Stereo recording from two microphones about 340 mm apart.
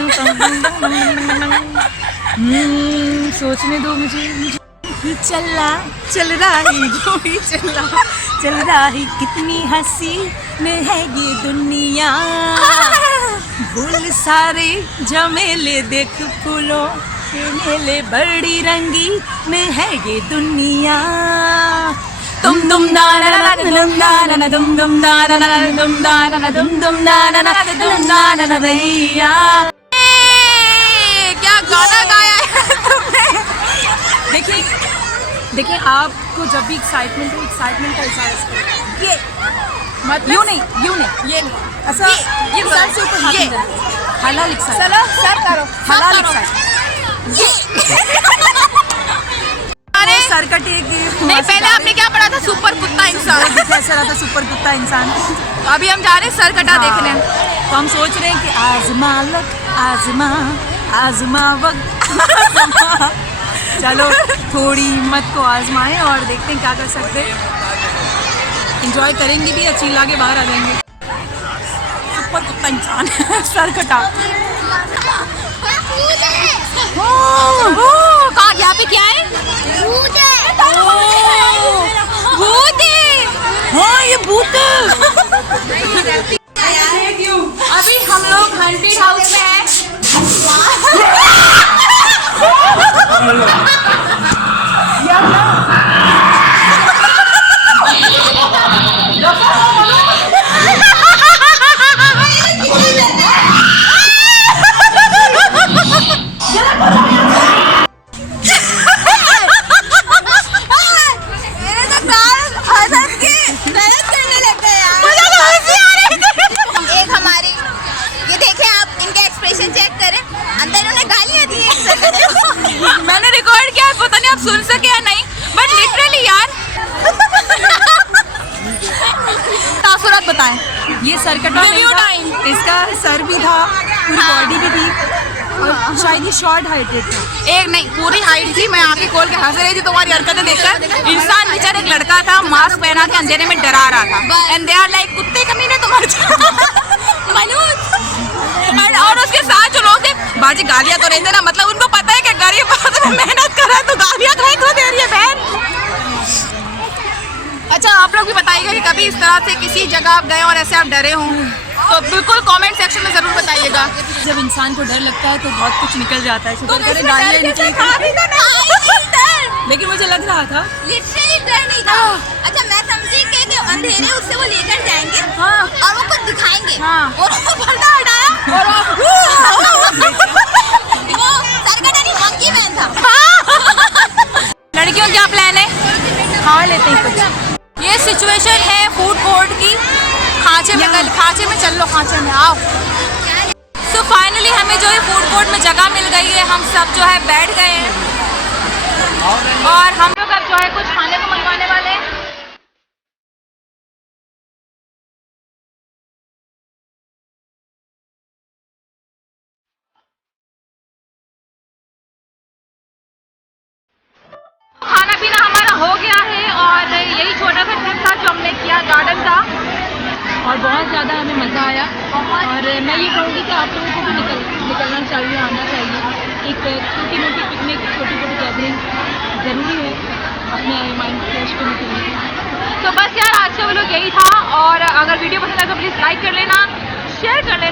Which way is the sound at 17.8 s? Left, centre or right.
Centre.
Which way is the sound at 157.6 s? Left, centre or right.
Right.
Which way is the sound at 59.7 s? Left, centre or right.
Centre.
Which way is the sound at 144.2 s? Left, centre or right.
Centre.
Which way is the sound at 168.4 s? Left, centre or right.
Centre.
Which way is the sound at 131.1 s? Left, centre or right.
Centre.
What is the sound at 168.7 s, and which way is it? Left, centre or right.
Music, centre.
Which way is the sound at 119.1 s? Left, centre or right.
Centre.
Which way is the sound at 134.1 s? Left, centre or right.
Centre.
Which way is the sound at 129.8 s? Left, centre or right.
Centre.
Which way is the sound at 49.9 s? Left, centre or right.
Centre.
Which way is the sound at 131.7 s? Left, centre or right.
Centre.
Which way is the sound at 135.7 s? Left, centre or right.
Centre.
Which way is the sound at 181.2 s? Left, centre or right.
Centre.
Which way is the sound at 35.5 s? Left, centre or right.
Centre.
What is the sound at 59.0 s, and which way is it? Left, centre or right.
A woman's voice, centre.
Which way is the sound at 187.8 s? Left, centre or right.
Centre.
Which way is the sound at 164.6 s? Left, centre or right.
Centre.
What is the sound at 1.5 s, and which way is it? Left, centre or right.
Fowl, right.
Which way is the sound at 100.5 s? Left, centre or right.
Centre.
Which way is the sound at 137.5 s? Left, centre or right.
Centre.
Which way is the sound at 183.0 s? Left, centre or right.
Centre.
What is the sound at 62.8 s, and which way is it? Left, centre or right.
A woman's voice, centre.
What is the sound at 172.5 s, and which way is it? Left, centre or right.
Speech, centre.